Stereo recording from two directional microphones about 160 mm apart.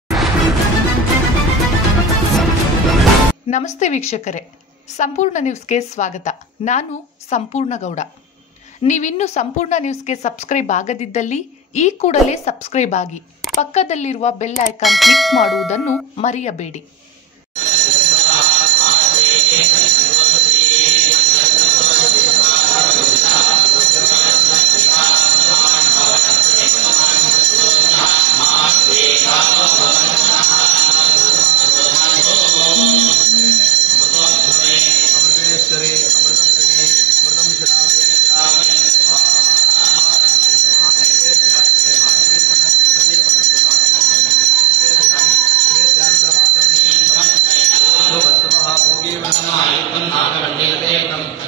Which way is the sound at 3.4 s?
50° left (ahead or behind).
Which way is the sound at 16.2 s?
45° left (ahead or behind).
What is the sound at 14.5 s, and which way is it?
Bell, centre (ahead or behind).